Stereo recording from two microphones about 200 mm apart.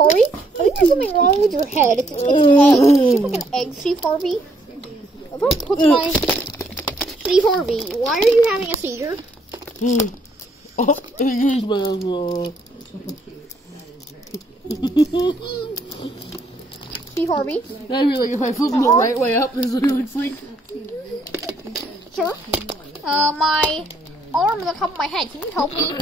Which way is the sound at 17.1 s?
10° left (ahead or behind).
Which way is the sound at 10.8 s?
40° left (ahead or behind).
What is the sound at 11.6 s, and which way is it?
Speech, 20° left (ahead or behind).